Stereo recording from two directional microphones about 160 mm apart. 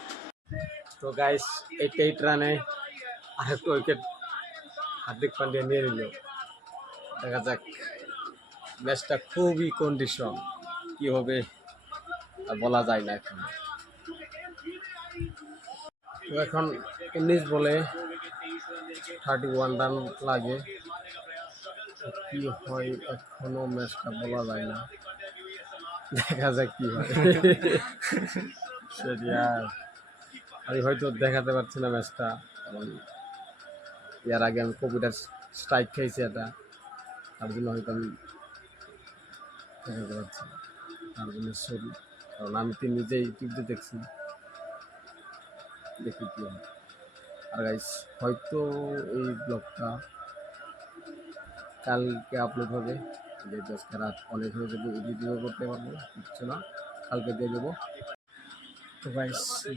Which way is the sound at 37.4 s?
15° right (ahead or behind).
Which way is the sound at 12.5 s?
5° right (ahead or behind).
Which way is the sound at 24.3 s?
15° right (ahead or behind).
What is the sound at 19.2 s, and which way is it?
Speech, 10° right (ahead or behind).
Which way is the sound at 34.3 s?
10° right (ahead or behind).